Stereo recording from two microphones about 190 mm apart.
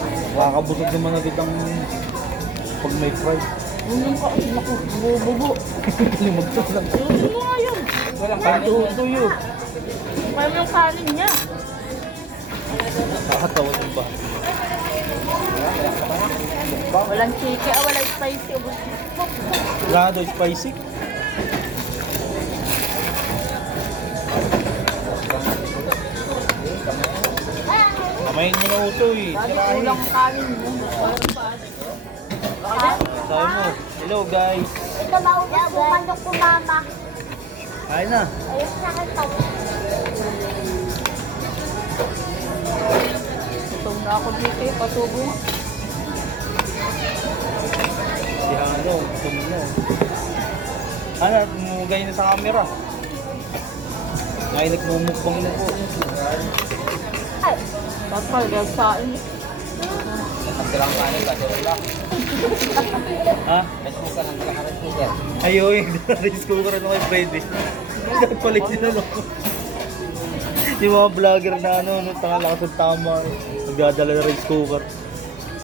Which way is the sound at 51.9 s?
50° right (ahead or behind).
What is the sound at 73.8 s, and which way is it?
Speech, 40° right (ahead or behind).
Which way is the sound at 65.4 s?
50° right (ahead or behind).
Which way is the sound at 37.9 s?
50° right (ahead or behind).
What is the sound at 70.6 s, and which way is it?
Speech, 50° right (ahead or behind).